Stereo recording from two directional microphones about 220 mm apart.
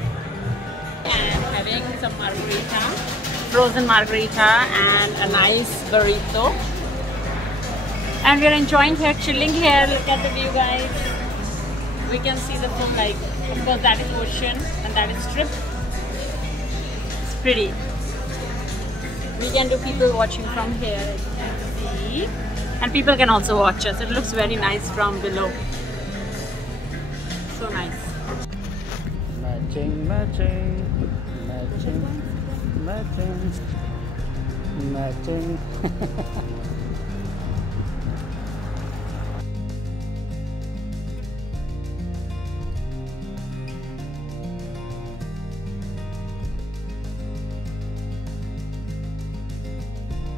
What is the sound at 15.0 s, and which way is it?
Speech, 35° left (ahead or behind).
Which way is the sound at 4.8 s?
15° left (ahead or behind).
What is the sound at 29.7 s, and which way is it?
Speech, 5° right (ahead or behind).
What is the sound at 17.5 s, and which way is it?
Speech, centre (ahead or behind).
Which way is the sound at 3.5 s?
5° right (ahead or behind).